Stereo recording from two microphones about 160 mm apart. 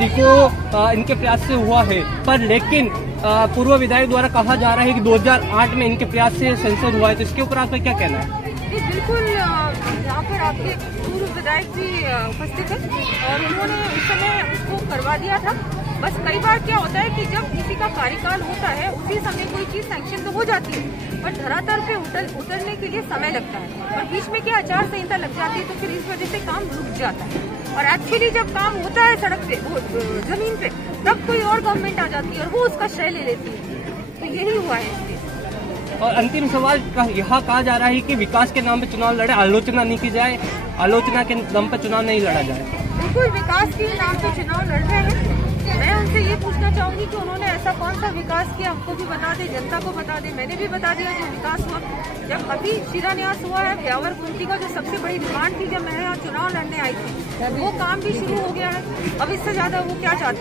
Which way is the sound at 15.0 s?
15° left (ahead or behind).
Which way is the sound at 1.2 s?
35° right (ahead or behind).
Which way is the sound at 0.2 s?
10° right (ahead or behind).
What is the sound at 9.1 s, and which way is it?
Speech, 20° left (ahead or behind).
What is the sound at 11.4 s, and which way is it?
Speech, 15° left (ahead or behind).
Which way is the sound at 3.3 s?
5° right (ahead or behind).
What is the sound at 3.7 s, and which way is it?
Speech, 25° right (ahead or behind).